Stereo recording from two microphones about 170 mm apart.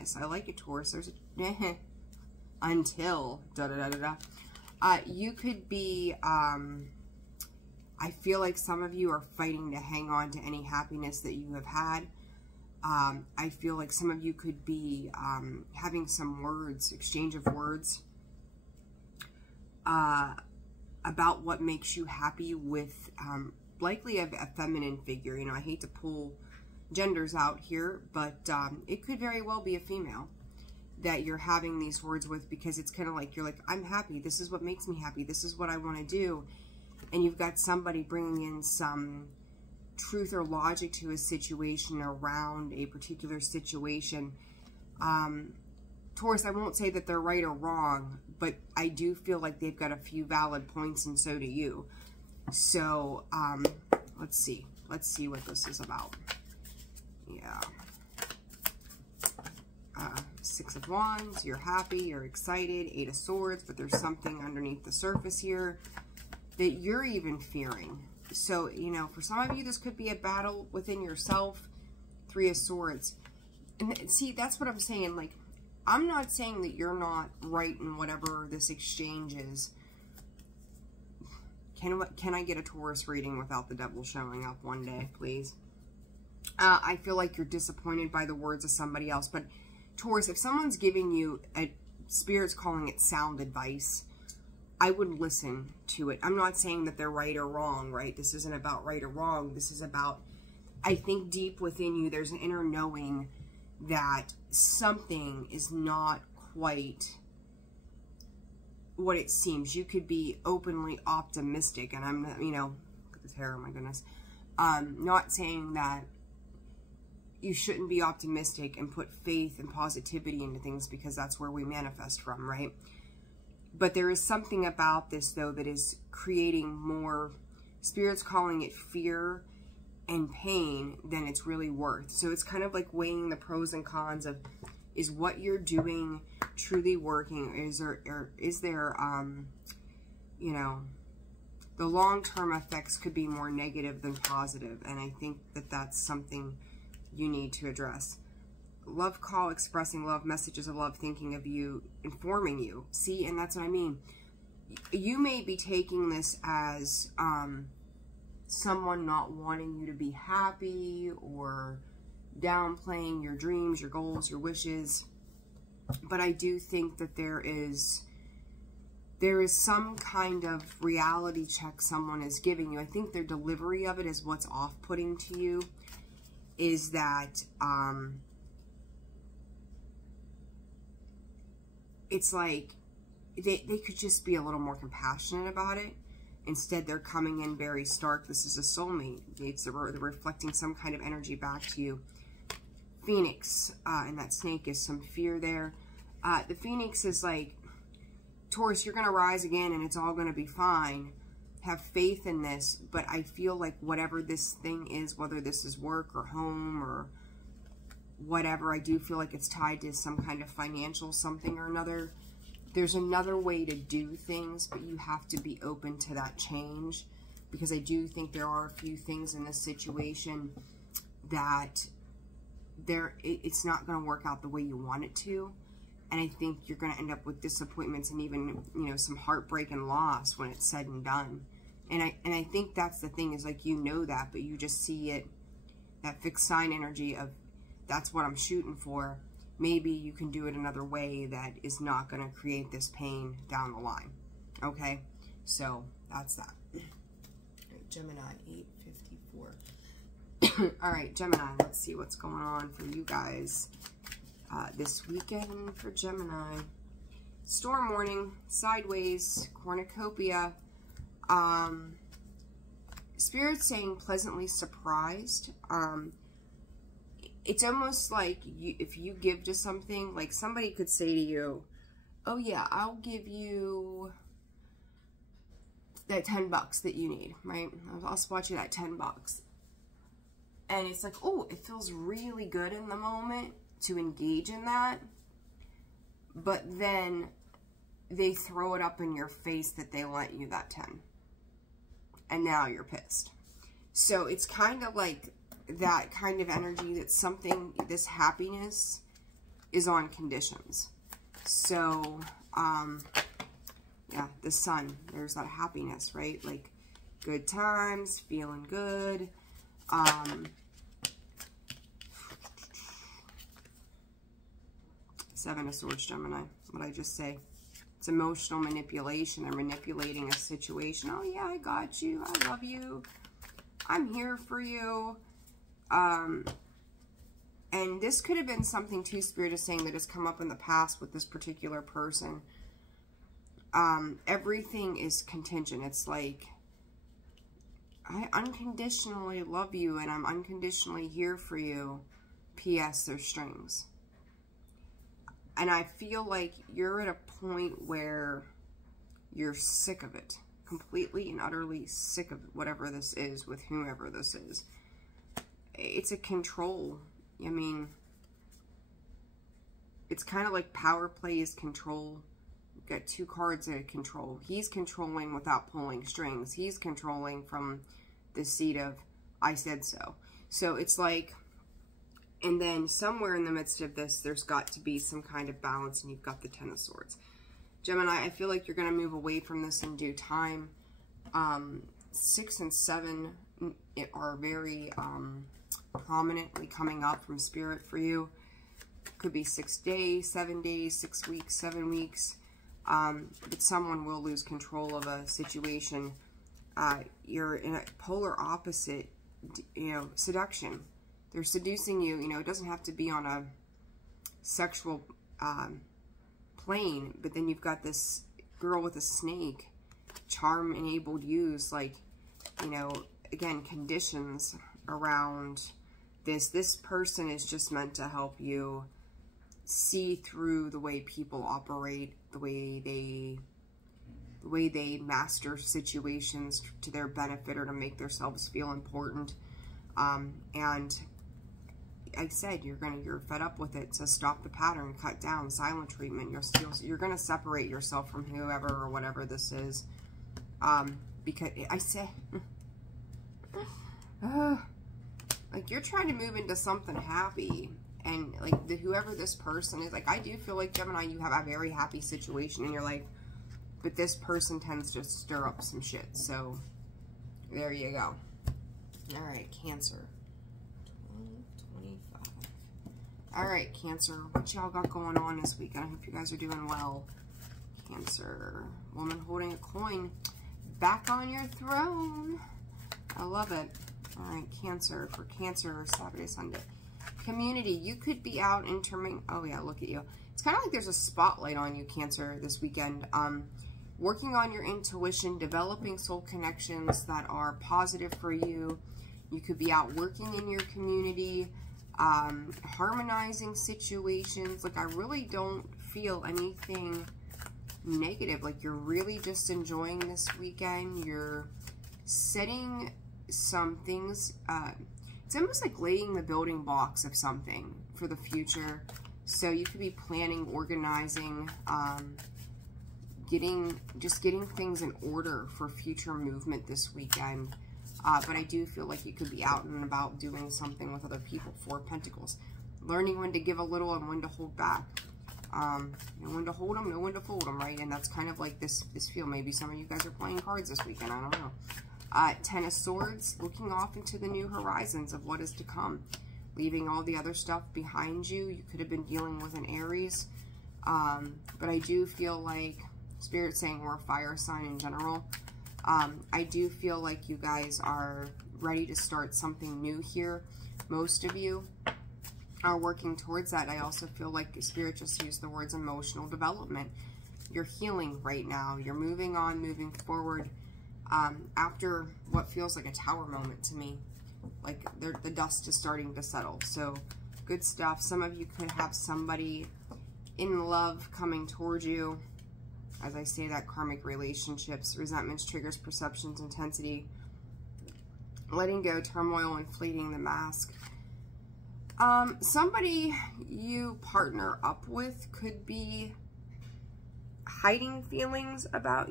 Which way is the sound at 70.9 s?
25° left (ahead or behind).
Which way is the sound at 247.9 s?
40° left (ahead or behind).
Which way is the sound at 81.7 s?
20° left (ahead or behind).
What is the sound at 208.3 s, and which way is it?
A woman's voice, 15° left (ahead or behind).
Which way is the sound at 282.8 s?
15° left (ahead or behind).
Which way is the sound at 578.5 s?
20° left (ahead or behind).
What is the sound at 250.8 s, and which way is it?
Speech, 20° left (ahead or behind).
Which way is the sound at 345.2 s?
15° left (ahead or behind).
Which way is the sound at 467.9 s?
15° left (ahead or behind).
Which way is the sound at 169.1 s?
15° left (ahead or behind).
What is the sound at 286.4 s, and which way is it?
A woman's voice, 15° left (ahead or behind).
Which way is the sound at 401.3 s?
20° left (ahead or behind).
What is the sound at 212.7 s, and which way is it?
A woman's voice, 20° left (ahead or behind).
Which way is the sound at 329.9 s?
20° left (ahead or behind).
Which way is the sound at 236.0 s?
20° left (ahead or behind).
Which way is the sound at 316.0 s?
15° left (ahead or behind).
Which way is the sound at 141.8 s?
15° left (ahead or behind).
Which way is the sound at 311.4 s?
5° left (ahead or behind).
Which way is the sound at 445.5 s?
20° left (ahead or behind).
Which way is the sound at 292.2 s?
15° left (ahead or behind).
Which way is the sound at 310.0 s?
Centre (ahead or behind).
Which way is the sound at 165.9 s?
15° left (ahead or behind).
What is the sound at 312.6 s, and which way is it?
Typing, 15° left (ahead or behind).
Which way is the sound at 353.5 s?
15° left (ahead or behind).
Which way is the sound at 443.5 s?
25° left (ahead or behind).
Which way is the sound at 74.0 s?
25° left (ahead or behind).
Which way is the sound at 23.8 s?
15° left (ahead or behind).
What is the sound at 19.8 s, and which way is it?
Speech, 15° left (ahead or behind).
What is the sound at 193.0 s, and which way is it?
A woman's voice, 15° left (ahead or behind).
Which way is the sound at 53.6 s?
10° left (ahead or behind).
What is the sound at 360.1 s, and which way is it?
Speech, 15° left (ahead or behind).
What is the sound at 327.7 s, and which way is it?
A woman's voice, 15° left (ahead or behind).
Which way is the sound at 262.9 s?
20° left (ahead or behind).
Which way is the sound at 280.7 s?
20° left (ahead or behind).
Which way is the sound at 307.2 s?
15° left (ahead or behind).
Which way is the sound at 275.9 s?
25° left (ahead or behind).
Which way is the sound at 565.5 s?
25° left (ahead or behind).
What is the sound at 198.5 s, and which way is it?
A woman's voice, 15° left (ahead or behind).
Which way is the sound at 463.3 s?
25° left (ahead or behind).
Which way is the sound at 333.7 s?
20° left (ahead or behind).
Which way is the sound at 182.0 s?
15° left (ahead or behind).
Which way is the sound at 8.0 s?
20° left (ahead or behind).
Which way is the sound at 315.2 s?
15° left (ahead or behind).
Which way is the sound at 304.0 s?
15° left (ahead or behind).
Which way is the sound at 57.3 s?
20° left (ahead or behind).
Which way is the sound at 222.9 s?
15° left (ahead or behind).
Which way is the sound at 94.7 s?
15° left (ahead or behind).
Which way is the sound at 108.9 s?
20° left (ahead or behind).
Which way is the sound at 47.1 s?
15° left (ahead or behind).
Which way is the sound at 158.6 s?
20° left (ahead or behind).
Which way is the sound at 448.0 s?
20° left (ahead or behind).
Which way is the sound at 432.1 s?
20° left (ahead or behind).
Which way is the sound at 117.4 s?
10° left (ahead or behind).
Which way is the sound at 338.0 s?
20° left (ahead or behind).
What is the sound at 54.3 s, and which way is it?
Speech, 20° left (ahead or behind).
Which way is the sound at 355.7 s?
15° left (ahead or behind).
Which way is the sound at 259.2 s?
20° left (ahead or behind).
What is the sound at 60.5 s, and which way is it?
Speech, 15° left (ahead or behind).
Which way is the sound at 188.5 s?
15° left (ahead or behind).